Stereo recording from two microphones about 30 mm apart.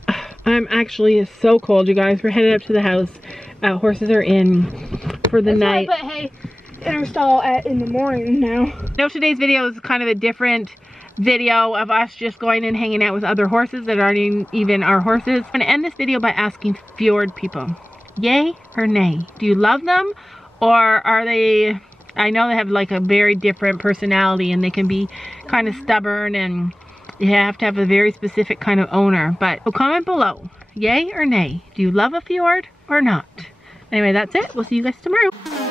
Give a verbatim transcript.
I'm actually so cold, you guys. We're headed up to the house. Uh, horses are in for the That's night. Why I put hay in our stall at in the morning now. I know today's video is kind of a different video of us just going and hanging out with other horses that aren't even our horses. I'm gonna end this video by asking Fjord people, yay or nay? Do you love them, or are they, I know they have like a very different personality and they can be kind of stubborn and you have to have a very specific kind of owner. But so comment below, yay or nay? Do you love a Fjord or not? Anyway, that's it. We'll see you guys tomorrow.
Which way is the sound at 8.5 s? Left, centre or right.
Left.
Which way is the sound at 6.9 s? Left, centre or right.
Left.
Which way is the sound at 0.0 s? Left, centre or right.
Centre.